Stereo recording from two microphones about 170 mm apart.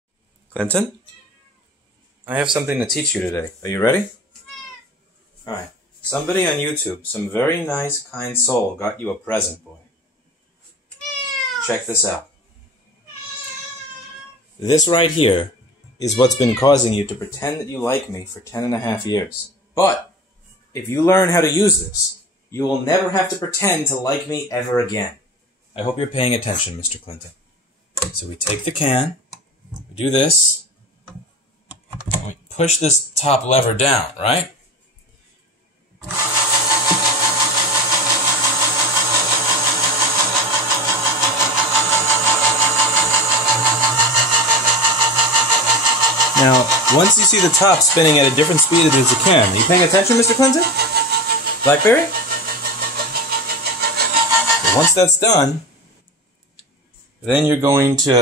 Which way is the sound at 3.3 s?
15° left (ahead or behind).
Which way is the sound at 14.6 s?
20° left (ahead or behind).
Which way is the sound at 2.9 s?
5° left (ahead or behind).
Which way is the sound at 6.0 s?
10° left (ahead or behind).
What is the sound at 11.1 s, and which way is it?
Cat, centre (ahead or behind).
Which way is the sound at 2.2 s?
5° right (ahead or behind).